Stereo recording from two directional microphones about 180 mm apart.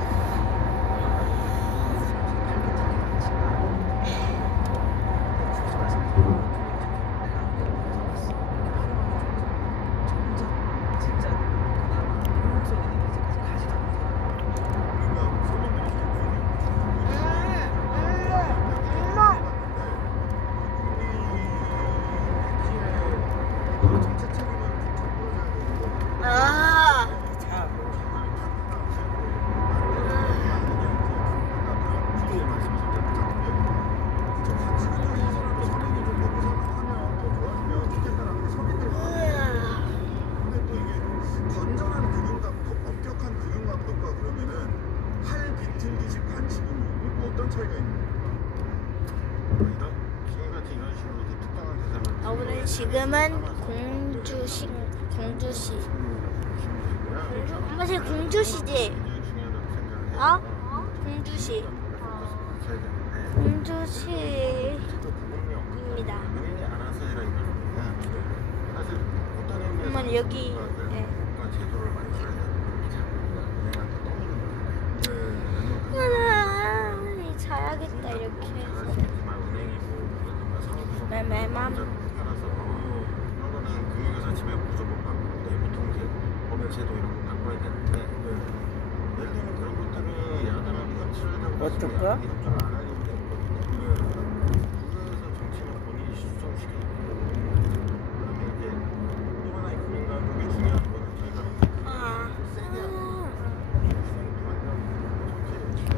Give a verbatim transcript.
지금은 공주시, 공주시. 사실 공주시지? 어? 공주시. 공주시입니다. 엄마 여기. 네. 아, 자야겠다 이렇게. 매매맘. 집에 무조건 받고 내부통제, 법제도 이런 거 바꿔야 되는데 예를 들면 그런 것들은 야당하고 협치를 하고 협조를 안 하려고 했거든요. 그래서 정치는 본인이 수정시켜야 되고 그다음에 이제 이번에 국민감독이 중요한 거는 저희가 세게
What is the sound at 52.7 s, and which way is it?
Speech, 30° left (ahead or behind).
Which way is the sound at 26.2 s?
15° left (ahead or behind).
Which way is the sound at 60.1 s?
15° left (ahead or behind).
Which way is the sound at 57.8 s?
20° left (ahead or behind).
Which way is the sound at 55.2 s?
25° left (ahead or behind).